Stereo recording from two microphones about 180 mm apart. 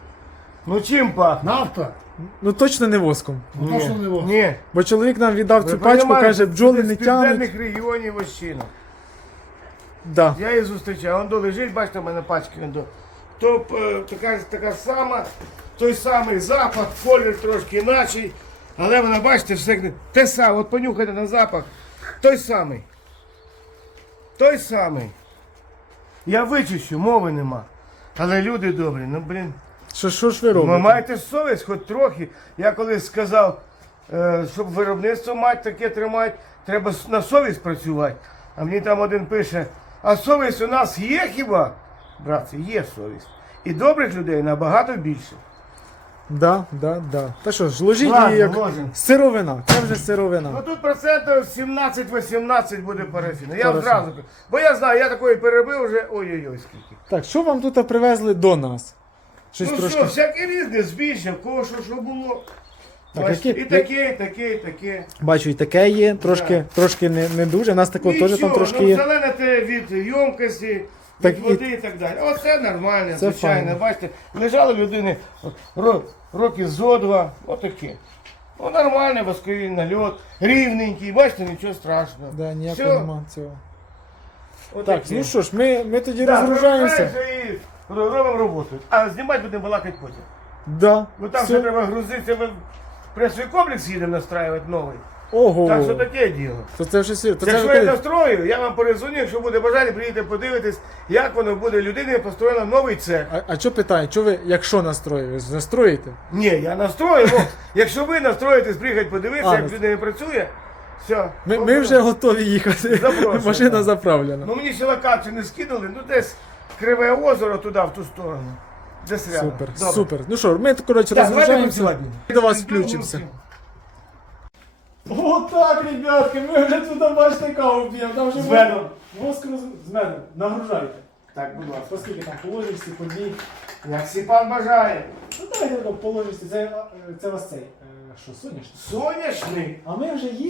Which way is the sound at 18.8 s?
50° left (ahead or behind).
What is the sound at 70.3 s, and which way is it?
A man's voice, 55° left (ahead or behind).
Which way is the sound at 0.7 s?
15° left (ahead or behind).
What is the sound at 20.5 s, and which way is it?
Speech, 40° left (ahead or behind).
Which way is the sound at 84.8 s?
5° left (ahead or behind).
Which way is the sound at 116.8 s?
5° right (ahead or behind).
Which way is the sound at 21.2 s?
50° left (ahead or behind).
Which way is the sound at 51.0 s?
25° right (ahead or behind).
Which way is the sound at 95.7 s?
5° right (ahead or behind).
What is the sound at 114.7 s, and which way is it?
A man's voice, 25° left (ahead or behind).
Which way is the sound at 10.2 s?
10° left (ahead or behind).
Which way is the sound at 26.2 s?
15° left (ahead or behind).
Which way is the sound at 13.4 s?
50° left (ahead or behind).